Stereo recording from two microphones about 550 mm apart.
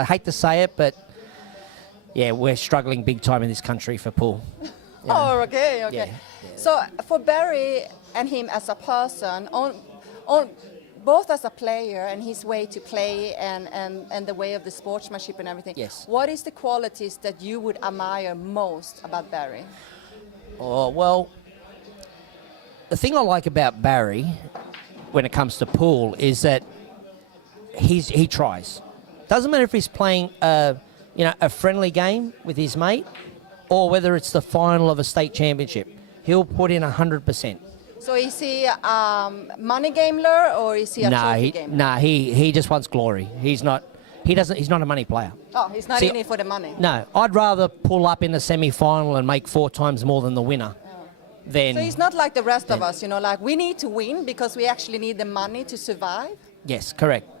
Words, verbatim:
I hate to say it, but yeah, we're struggling big time in this country for pool. Yeah. Oh, okay, okay. Yeah. Yeah. So for Barry and him as a person, on, on both as a player and his way to play and, and, and the way of the sportsmanship and everything, yes. What is the qualities that you would admire most about Barry? Oh, well, the thing I like about Barry when it comes to pool is that he's he tries. Doesn't matter if he's playing a, you know, a friendly game with his mate or whether it's the final of a state championship. He'll put in one hundred percent. So is he a um, money gambler or is he a nah, trophy he, gambler? Nah, he, he just wants glory. He's not he doesn't he's not a money player. Oh, he's not See, in it for the money. No, I'd rather pull up in the semi-final and make four times more than the winner. Then, so he's not like the rest then, of us, you know, like we need to win because we actually need the money to survive? Yes, correct.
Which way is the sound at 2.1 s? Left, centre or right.
Right.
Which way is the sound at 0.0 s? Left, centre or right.
Right.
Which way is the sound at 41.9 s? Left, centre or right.
Right.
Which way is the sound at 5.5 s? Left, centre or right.
Left.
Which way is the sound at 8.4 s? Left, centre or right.
Left.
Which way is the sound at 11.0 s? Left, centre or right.
Left.